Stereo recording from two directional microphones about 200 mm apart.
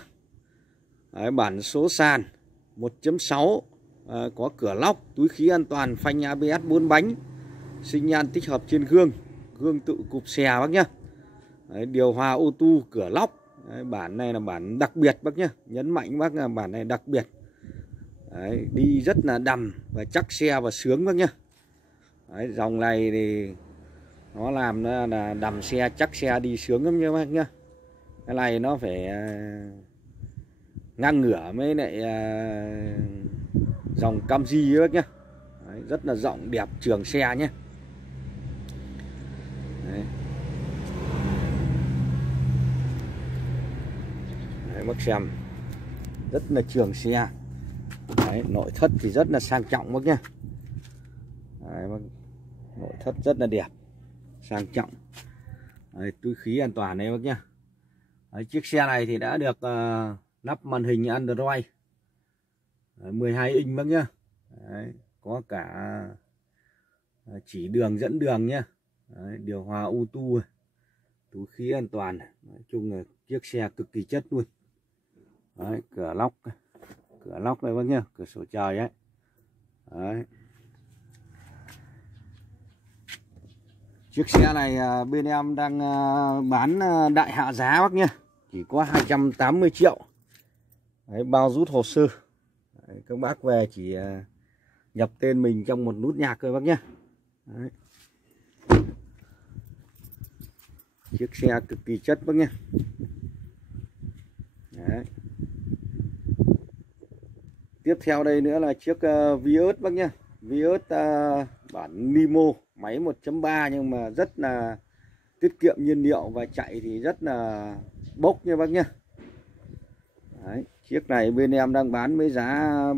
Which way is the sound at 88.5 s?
10° right (ahead or behind).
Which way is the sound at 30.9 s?
5° right (ahead or behind).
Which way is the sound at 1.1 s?
5° right (ahead or behind).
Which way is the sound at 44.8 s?
10° right (ahead or behind).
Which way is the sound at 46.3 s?
15° right (ahead or behind).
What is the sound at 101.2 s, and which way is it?
Speech, centre (ahead or behind).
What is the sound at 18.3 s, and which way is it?
Speech, 5° right (ahead or behind).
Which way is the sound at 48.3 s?
30° right (ahead or behind).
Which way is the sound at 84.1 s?
15° left (ahead or behind).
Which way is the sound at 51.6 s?
10° right (ahead or behind).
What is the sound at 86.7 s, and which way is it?
Speech, 35° left (ahead or behind).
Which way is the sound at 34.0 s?
5° right (ahead or behind).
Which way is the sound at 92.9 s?
20° right (ahead or behind).